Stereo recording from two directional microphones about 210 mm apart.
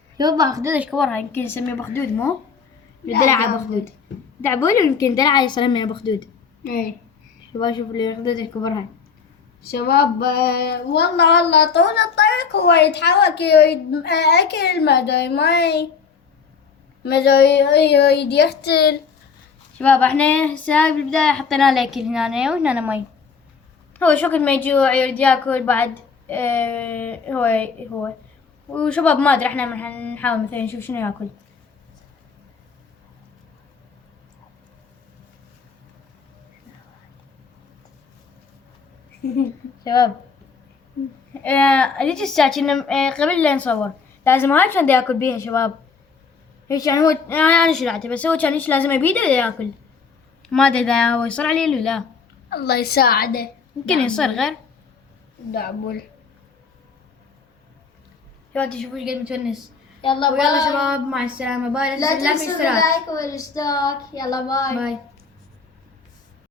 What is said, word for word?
يابا خدود ايش كبرها يمكن نسميه ابو خدود مو؟ دلع ابو خدود دعبول يمكن دلع يسميه ابو خدود. ايه شباب شوف اللي خدود ايش كبرها شباب. آه والله والله طول الطريق هو يتحرك يريد اكل ما داي ماي ما داي يريد يقتل. شباب احنا هسه بالبداية حطينا له اكل هنا وهنا ماي. هو شكل ما يجوع يريد ياكل بعد. آه هو هو وشباب ما ادري احنا راح نحاول مثلا نشوف شنو ياكل. شباب آه ليش الساعة كنا آه قبل لا نصور لازم هاي كان ياكل بيها شباب. هيك يعني هو انا آه شلعته بس هو كان ايش لازم بيده ياكل. ما ادري اذا هو يصير عليه ولا لا. الله يساعده يمكن يصير غير دعبول. شباب تشوفوا ايش قد متونس. يلا باي يلا شباب مع السلامة باي. لا تنسوا اللايك والاشتراك. يلا باي باي.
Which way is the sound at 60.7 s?
Centre (ahead or behind).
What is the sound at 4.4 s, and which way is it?
A woman's voice, 10° left (ahead or behind).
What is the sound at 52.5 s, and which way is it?
A woman's voice, 50° left (ahead or behind).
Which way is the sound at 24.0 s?
5° left (ahead or behind).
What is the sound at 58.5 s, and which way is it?
A woman's voice, 5° left (ahead or behind).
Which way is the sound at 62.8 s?
15° left (ahead or behind).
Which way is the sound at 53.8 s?
5° left (ahead or behind).